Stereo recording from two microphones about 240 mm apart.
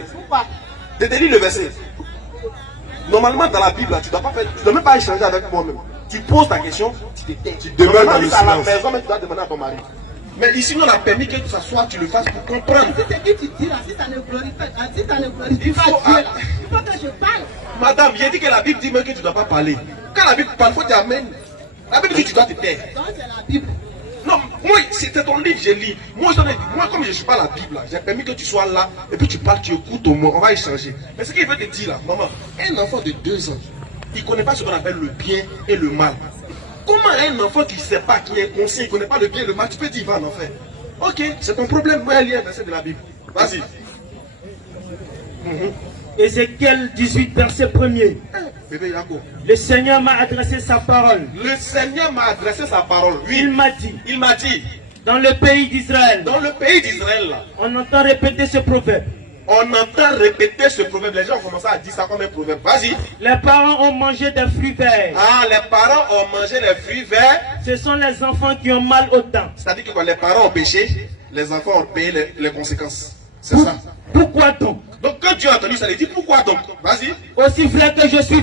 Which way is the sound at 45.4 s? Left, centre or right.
Right.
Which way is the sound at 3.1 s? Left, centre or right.
Centre.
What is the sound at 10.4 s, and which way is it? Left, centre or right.
A man's voice, right.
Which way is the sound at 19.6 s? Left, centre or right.
Right.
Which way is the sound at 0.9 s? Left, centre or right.
Centre.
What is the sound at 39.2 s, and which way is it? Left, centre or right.
A man's voice, right.